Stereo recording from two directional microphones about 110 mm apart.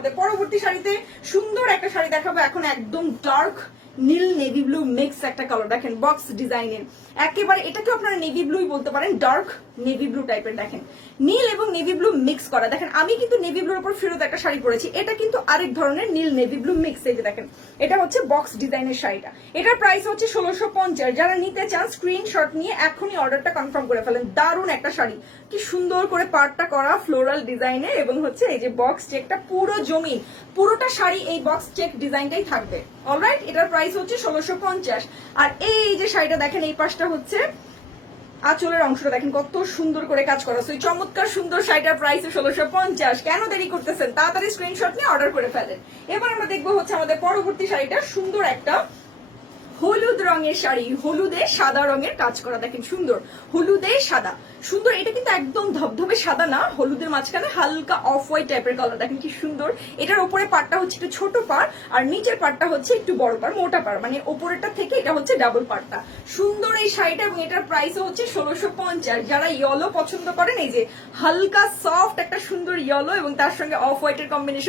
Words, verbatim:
পরবর্তী শাড়িতে সুন্দর একটা শাড়ি দেখাবো এখন, একদম ডার্ক নীল নেভি ব্লু মিক্স একটা কালার, দেখেন বক্স ডিজাইনের একেবারে, এটাকে আপনারা নেভি ব্লুই বলতে পারেন, ডার্ক নেভি ব্লু টাইপের, দেখেন নীল এবং নেভি ব্লু মিক্স করা। দেখেন আমি কিন্তু নেভি ব্লুর উপর ফিরত একটা শাড়ি পরেছি, এটা কিন্তু আরেক ধরনের নীল নেভি ব্লু মিক্স। এই যে দেখেন এটা হচ্ছে বক্স ডিজাইনের শাড়িটা, এটার প্রাইস হচ্ছে ষোলোশো পঞ্চাশ। যারা নিতে চান স্ক্রিনশট নিয়ে এখনই অর্ডারটা কনফার্ম করে ফেলেন। দারুণ একটা শাড়ি, কি সুন্দর করে পার্টটা করা ফ্লোরাল ডিজাইনের এবং হচ্ছে এই যে বক্স চেকটা পুরো জমি, পুরোটা শাড়ি এই বক্স চেক ডিজাইনটাই থাকবে। অলরাইট, এটার প্রাইস হচ্ছে ষোলোশো পঞ্চাশ। আর এই যে শাড়িটা দেখেন, এই পাশটা হচ্ছে আঁচলের অংশটা, দেখেন কত সুন্দর করে কাজ করা। সেই চমৎকার সুন্দর শাড়িটার প্রাইস ষোলোশো পঞ্চাশ। কেন দেরি করতেছেন, তাড়াতাড়ি স্ক্রিনশট নিয়ে অর্ডার করে ফেলেন। এবার আমরা দেখবো হচ্ছে আমাদের পরবর্তী শাড়িটা, সুন্দর একটা হলুদ রঙের শাড়ি, হলুদে সাদা রঙের কাজ করা, দেখেন সুন্দর হলুদে সাদা সুন্দর। এটা কিন্তু একদম ধবধবে সাদা না, হলুদের মাঝখানে হালকা অফ হোয়াইট টাইপের কালার, দেখেন কি সুন্দর। এটার উপরে পাড়টা হচ্ছে একটু ছোট পাড় আর নিচের পাড়টা হচ্ছে একটু বড় পাড়, মোটা পাড়, মানে উপরেরটা থেকে এটা হচ্ছে ডাবল পাড়টা। সুন্দর এই শাড়িটা এবং এটার প্রাইস হচ্ছে ষোলোশো পঞ্চাশ। যারা ইয়েলো পছন্দ করেন, এই যে হালকা সফট একটা সুন্দর ইয়েলো এবং তার সঙ্গে অফ হোয়াইটের কম্বিনেশন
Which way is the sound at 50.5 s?
25° left (ahead or behind).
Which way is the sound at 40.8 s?
25° left (ahead or behind).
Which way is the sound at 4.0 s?
20° left (ahead or behind).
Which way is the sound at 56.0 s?
20° left (ahead or behind).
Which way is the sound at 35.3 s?
25° left (ahead or behind).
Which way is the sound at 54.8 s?
25° left (ahead or behind).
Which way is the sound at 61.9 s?
20° left (ahead or behind).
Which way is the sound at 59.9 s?
25° left (ahead or behind).